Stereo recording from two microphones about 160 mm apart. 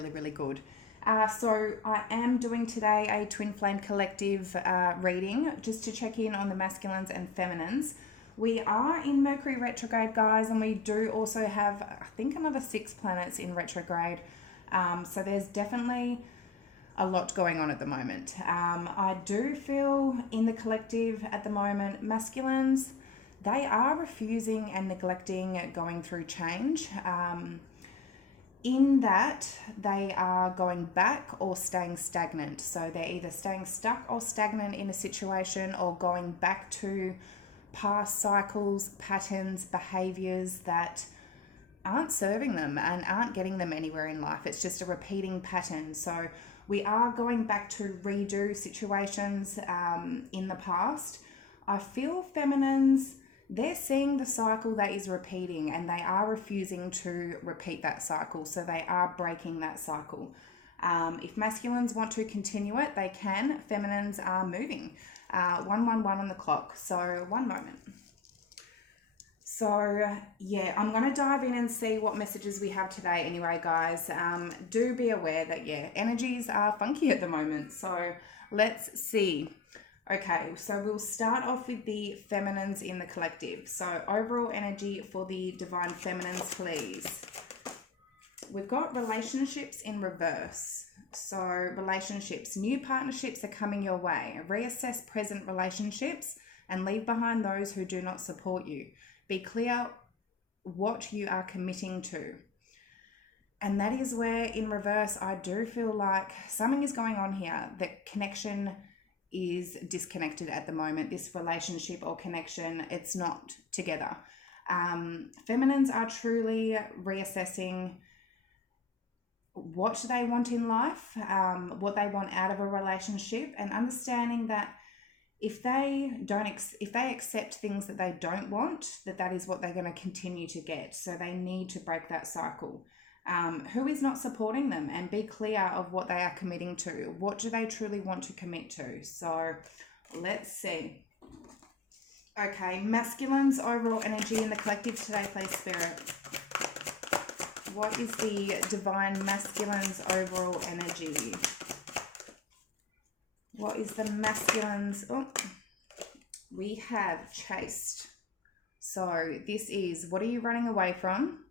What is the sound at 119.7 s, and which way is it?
A woman's voice, 45° left (ahead or behind).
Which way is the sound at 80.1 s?
45° left (ahead or behind).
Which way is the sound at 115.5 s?
45° left (ahead or behind).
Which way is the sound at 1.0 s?
45° left (ahead or behind).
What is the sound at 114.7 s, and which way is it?
A woman's voice, 40° left (ahead or behind).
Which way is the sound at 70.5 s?
45° left (ahead or behind).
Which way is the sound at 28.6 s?
45° left (ahead or behind).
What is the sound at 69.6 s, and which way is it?
A woman's voice, 60° left (ahead or behind).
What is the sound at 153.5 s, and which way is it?
Speech, 40° left (ahead or behind).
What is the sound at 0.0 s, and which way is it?
A woman's voice, 70° left (ahead or behind).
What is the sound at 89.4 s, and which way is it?
A woman's voice, 55° left (ahead or behind).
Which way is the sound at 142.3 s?
50° left (ahead or behind).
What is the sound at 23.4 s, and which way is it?
A woman's voice, 55° left (ahead or behind).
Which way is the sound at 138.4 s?
45° left (ahead or behind).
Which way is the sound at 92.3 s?
50° left (ahead or behind).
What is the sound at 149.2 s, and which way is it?
Speech, 40° left (ahead or behind).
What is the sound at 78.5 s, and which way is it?
Speech, 50° left (ahead or behind).